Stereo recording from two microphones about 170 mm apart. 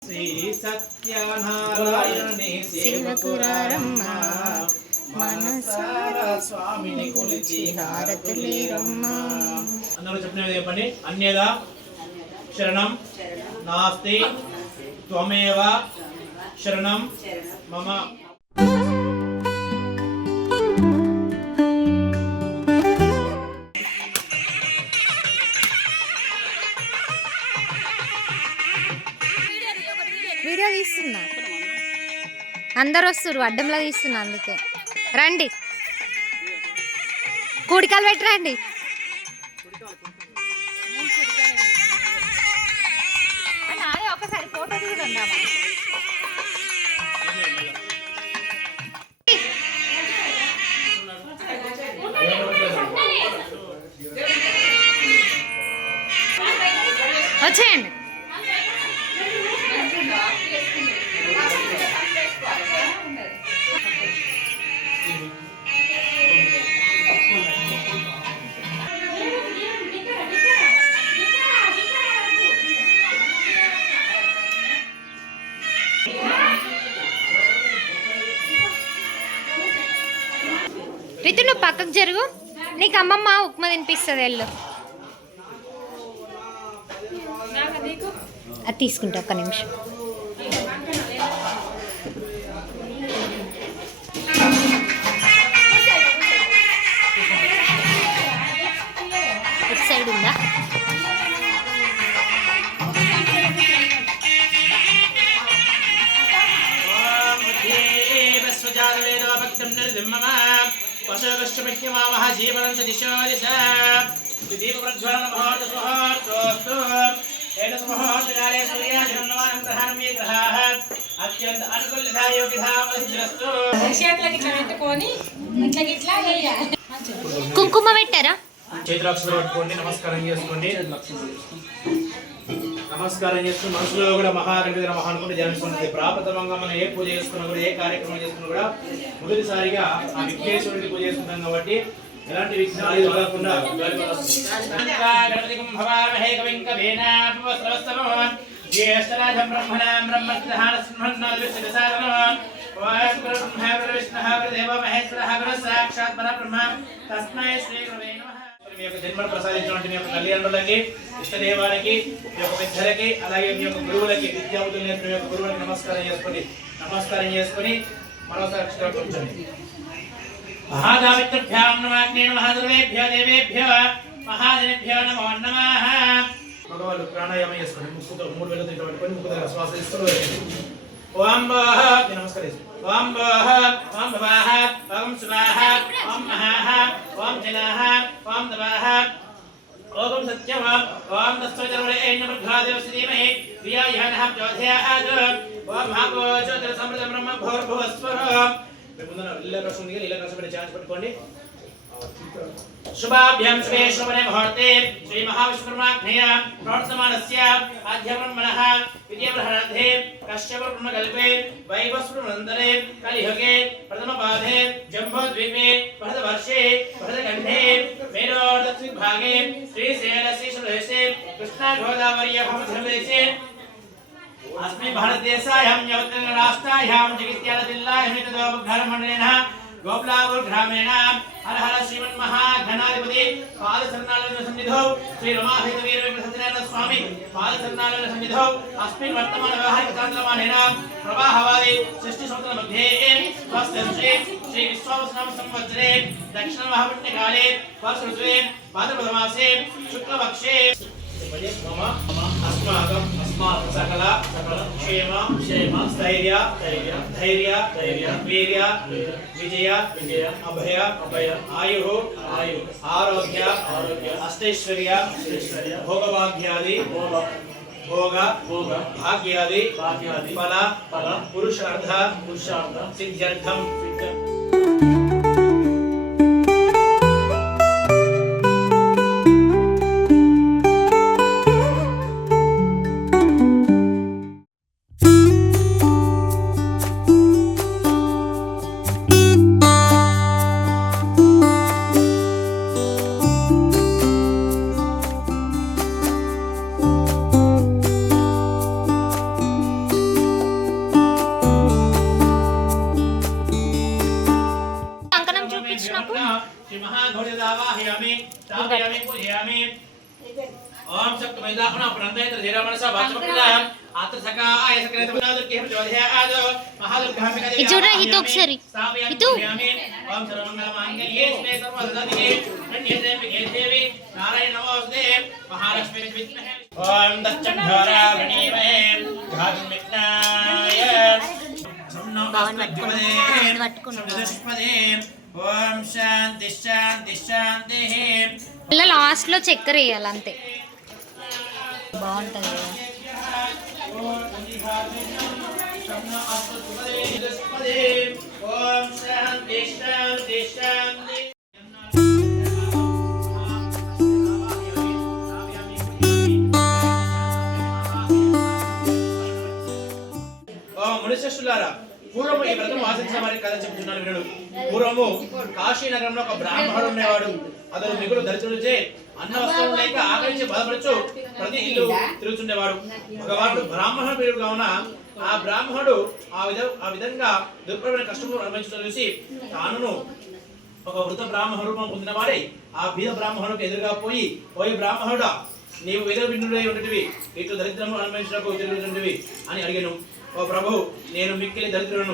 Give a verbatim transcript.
శ్రీ సత్యనారాయణుని సేవకురారమ్మ మనసారా స్వామిని కొలిచి హారతులేరమ్మ. అందరూ చెప్పినది చెప్పండి. అన్యదా శరణం నాస్తి త్వమేవ శరణం మమ. వీడియో తీస్తున్నా, అందరు వస్తారు, అడ్డంలా తీస్తున్నా, అందుకే రండి. కూడికాలు పెట్టరండి. ఒకసారి ఫోటో తీసుకుందామా? వచ్చేయండి. రితు నువ్వు పక్కకు జరుగు, నీకు అమ్మమ్మ ఉప్మా తినిపిస్తుంది. వెళ్ళు, అది తీసుకుంటా ఒక్క నిమిషం. ఇటు సైడ్ ఉందా? పశుగశ్చమహ్యమామహ జీవనం చ దిశో దిశ దీపప్రజ్వలన మహోర్త సుహోర్తోస్తు ఏతస్ మహోర్తకాలే సూర్యాజనం నమానం గ్రహాణం ఏ గ్రహాః అత్యంత అనుకూలతా యోగిధామలహిరస్తు. చేతులకి ఇట్లా పెట్టుకొని ఇట్లా ఇట్లా వేయాలి. కుంకుమ పెట్టారా? చేతులక్షలు పట్టుకోండి, నమస్కారం చేసుకోండి. నమస్కారం చేసుకుని మనసులో కూడా మహాగణపతి నమః అనుకుంటే ధ్యానిస్తుంది. ప్రాపతమంగా మనం ఏ పూజ చేసుకున్నా కూడా, ఏ కార్యక్రమం చేసుకున్నా కూడా మొదటిసారిగా ఆ విఘ్నేశ్వరుడికి పూజ చేసుకుంటాం కాబట్టి ఎలాంటి విఘ్నాలు కలగకుండా గణపతికం భవామహే కవిం కవీనాపవస్రవస్తమం జ్యేష్ఠరాజం బ్రహ్మణాం బ్రహ్మస్థాన సింహన్నాదివిశేషసాధనం ఓం గురు బ్రహ్మ గురు విష్ణుః గురు దేవో మహేశ్వరః గురు సాక్షాత్ పరబ్రహ్మ తస్మై శ్రీ గురవే నమః. మీ యొక్క జన్మను ప్రసాదించినటువంటి మీ యొక్క తల్లిదండ్రులకి, ఇష్టదేవాలకి, మీ యొక్క పెద్దలకి, అలాగే మీ యొక్క గురువులకి, విద్యార్థులు మీ యొక్క గురువులకి నమస్కారం చేసుకొని నమస్కారం చేసుకొని మరోసారి కూర్చోండి. మహాదావిత్రుభ్యాం నమాగ్నే నమః సర్వేభ్యో దేవేభ్యో మహాజనేభ్యో నమో నమః. మగవాళ్ళు ప్రాణాయామం చేసుకోండి. ముక్కుతో మూడు వేలు తింటూ పట్టుకొని ముక్కు దగ్గర శ్వాస తీసుకుని ఓం భః నమస్కరిస్తాం. ఓం భః ఓం భవః ఓం శివః ఓం మహః ఓం జనః ఓం తపః ఓం సత్యం ఓం తస్వజరవరేణ్య బ్రహ్మాదేవస్య ధీమహి ధియాయనః ప్రచోదయాత్. ఓం మహాభో జ్యోతిర్ సమృత బ్రహ్మ భూర్భువస్వః. ముందున ఇళ్ళ కష్టం ఇళ్ళ కష్టపడి ఛాన్స్ పట్టుకోండి. शुभाभ्यां शुभे श्रवणे मुहूर्ते श्री महाविश्वकर्माग्नेय प्रार्थमानस्य आद्यब्रह्मणः विद्याप्रहराधे कश्यपब्रह्मकल्पे वैवस्वतन्त्रे कलियुगे प्रथमपादे जम्बूद्वीपे भरतवर्षे भरतखण्डे मेरोदक्षिणभागे श्रीशैलश्रीशैलदेशे कृष्णागोदावर्यप्रदेशे अस्मिन् भारतदेशायां यावत्तराष्ट्रायां जगत्यालजिल्लायां हितदोपघरमण्डलेन गोपलापुर ग्रामेण हर हर श्रीमन् महागणाधिपति पाद शरणालय सन्निधौ श्री रमाहित वीर सत्यनारायण स्वामी पाद शरणालय सन्निधौ अस्मिन् वर्तमान व्यवहारिक चान्द्रमानेन प्रवाहवादि सृष्टि समुद्र मध्ये स्वस्ति श्री श्री विश्वावसनाम संवत्सरे दक्षिण महापुण्यकाले वर्ष ऋतुवे भाद्रपद मासे शुक्लपक्षे मम अस्माकं अस्माकं सकल सकल क्षेम क्षेम स्थैर्य स्थैर्य धैर्य धैर्य वीर्य विजय विजय अभय अभय आयु आयु आरोग्य आरोग्य अष्टैश्वर्य अष्टैश्वर्य भोगभाग्यादि भोग भोग भोग भाग्यादि भाग्यादि फल फल पुरुषार्थ पुरुषार्थ सिद्ध्यर्थम सिद्ध्यर्थम ओम शक्तिमेदाहना प्रणदयत धीरमनसा वाचमकलाह आत्रसका आयसकरेत बनादुर्के प्रचोदयाद महादुर्गामिका देवी इजोरा हितोक्षरी हितु ओम सर्वमंगलमांगल्ये शिवे सर्वदधिके धन्यदेवी गेदेवी नारायण नमोस्ते महालक्ष्मी विद्महे ओम दच्चंधरा वणीमहे घातमिक्नाय भवन पట్టుకున్నాడు ओम शांति शांति शांति ఇలా లాస్ట్ లో చక్కెర వేయాలి అంతే బాగుంటది ఓం శాంతి శాంతి శాంతి ఓం మునిశిష్యులారా పూర్వము ఈ వ్రతం ఆచరించిన వారి కథ చెప్తున్నాను వినుడు. పూర్వము కాశీ నగరంలో ఒక బ్రాహ్మణుడు ఉండేవాడు. అతను మిగులు దరిద్రుడిచే అన్న వస్త్రం లేక ఆకలించి బాధపడుచు ప్రతి ఇల్లు తిరుగుతుండేవాడు. భగవానుడు బ్రాహ్మణుడు పేరు కావున ఆ బ్రాహ్మణుడు ఆ విధ ఆ విధంగా దుర్భరమైన కష్టములు అనుభవించడం చూసి తానును ఒక వృత బ్రాహ్మణ రూపం పొందినవాడే ఆ బీద బ్రాహ్మణుడికి ఎదురుగా పోయి, ఓయ్ బ్రాహ్మణుడా, నీవు విధ భిన్నుడై ఉండేటివి, ఇటు దరిద్రము అనుభవించడానికి తిరుగుతుంటివి అని అడిగాను. ఓ ప్రభు, నేను మిక్కిలి దరిద్రులను,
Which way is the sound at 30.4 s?
15° right (ahead or behind).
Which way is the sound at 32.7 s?
Centre (ahead or behind).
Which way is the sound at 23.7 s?
35° right (ahead or behind).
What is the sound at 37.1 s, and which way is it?
Music, 35° right (ahead or behind).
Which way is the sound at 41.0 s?
25° right (ahead or behind).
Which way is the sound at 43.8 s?
5° left (ahead or behind).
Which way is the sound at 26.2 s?
30° right (ahead or behind).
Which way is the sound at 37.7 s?
5° left (ahead or behind).